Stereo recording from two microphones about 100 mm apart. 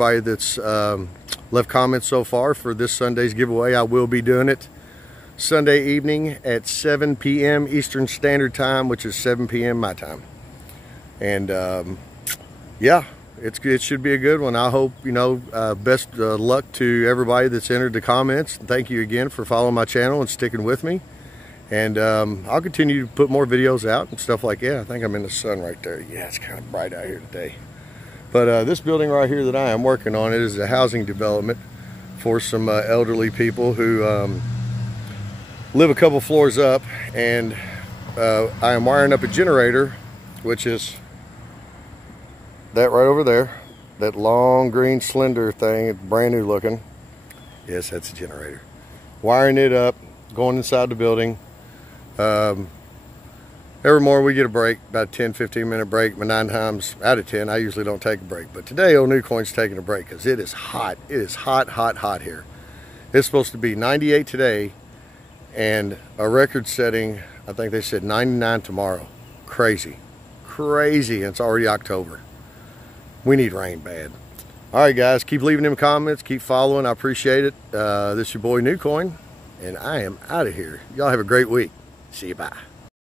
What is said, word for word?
Everybody that's um, left comments so far for this Sunday's giveaway, I will be doing it Sunday evening at seven P M Eastern Standard Time, which is seven P M my time. And um, yeah, it's it should be a good one. I hope, you know, uh, best uh, luck to everybody that's entered the comments. Thank you again for following my channel and sticking with me. And um, I'll continue to put more videos out and stuff like that. Yeah, I think I'm in the sun right there. Yeah, it's kind of bright out here today. But uh, this building right here that I am working on, it is a housing development for some uh, elderly people who um, live a couple floors up. And uh, I am wiring up a generator, which is that right over there. That long green slender thing, it's brand new looking. Yes, that's a generator. Wiring it up, going inside the building. Um, Every morning we get a break, about a ten, fifteen minute break, but nine times out of ten, I usually don't take a break. But today, Old New Coin's taking a break because it is hot. It is hot, hot, hot here. It's supposed to be ninety-eight today and a record setting, I think they said ninety-nine tomorrow. Crazy, crazy, and it's already October. We need rain bad. All right, guys, keep leaving them comments, keep following. I appreciate it. Uh, this is your boy New Coin, and I am out of here. Y'all have a great week. See you, bye.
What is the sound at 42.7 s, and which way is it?
Speech, 15° left (ahead or behind).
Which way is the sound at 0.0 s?
10° left (ahead or behind).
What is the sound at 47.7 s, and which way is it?
Speech, 5° left (ahead or behind).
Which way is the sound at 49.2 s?
25° left (ahead or behind).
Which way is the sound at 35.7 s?
10° left (ahead or behind).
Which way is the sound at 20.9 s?
15° left (ahead or behind).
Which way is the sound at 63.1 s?
10° left (ahead or behind).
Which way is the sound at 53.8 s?
15° left (ahead or behind).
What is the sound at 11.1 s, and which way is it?
Speech, 10° left (ahead or behind).